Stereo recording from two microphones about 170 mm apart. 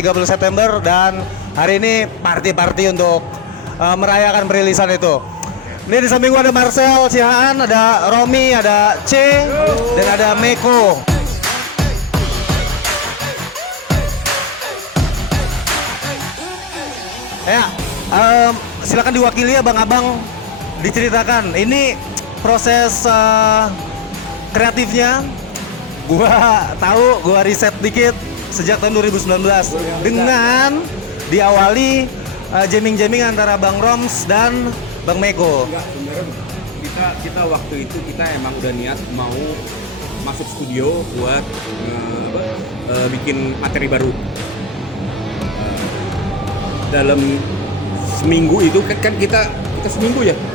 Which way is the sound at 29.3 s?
70° left (ahead or behind).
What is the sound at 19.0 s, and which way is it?
Music, 85° left.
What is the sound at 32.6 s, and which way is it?
Speech, 65° left (ahead or behind).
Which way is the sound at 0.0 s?
60° left (ahead or behind).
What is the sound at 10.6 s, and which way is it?
A man's voice, 65° left (ahead or behind).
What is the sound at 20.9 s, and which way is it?
Music, 70° left (ahead or behind).